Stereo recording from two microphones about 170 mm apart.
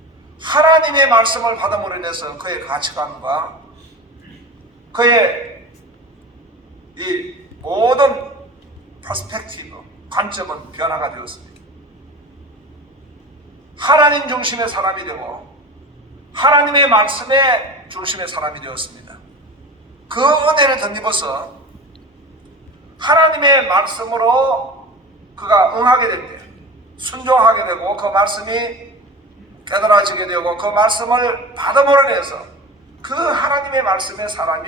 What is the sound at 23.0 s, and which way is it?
A man's voice, 25° right (ahead or behind).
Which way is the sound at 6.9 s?
25° right (ahead or behind).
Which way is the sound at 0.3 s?
25° right (ahead or behind).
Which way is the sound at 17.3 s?
30° right (ahead or behind).